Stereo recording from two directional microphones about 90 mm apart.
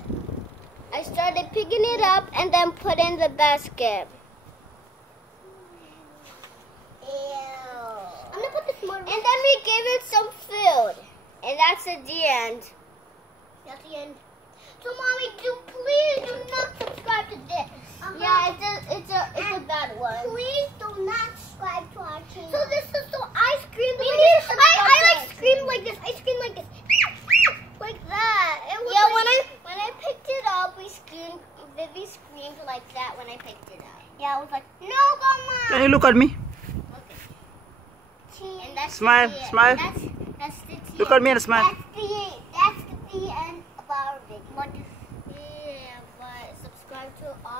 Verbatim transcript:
I started picking it up and then put in the basket. Ew. I'm gonna put this more. And then we gave it some food. And that's at the end. That's the end. So, Mommy, do please do not subscribe to this. Uh-huh. Yeah, it's a, it's a, it's and a bad one. Please do not subscribe to our channel. So this is so I screamed. Like this. I, I like screamed like this. I screamed like this, like that. It was yeah, like, when I when I picked it up, we screamed. Vivi screamed like that when I picked it up. Yeah, I was like, no, Mama. Hey, look at me. Okay. And that's smile, the smile. That's, that's the tea. Look at me and smile. That's the that's the end of our video. But yeah, but subscribe to our.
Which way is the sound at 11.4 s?
30° left (ahead or behind).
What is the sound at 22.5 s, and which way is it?
A child's voice, 10° left (ahead or behind).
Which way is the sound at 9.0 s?
35° left (ahead or behind).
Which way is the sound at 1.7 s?
35° left (ahead or behind).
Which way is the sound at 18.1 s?
30° left (ahead or behind).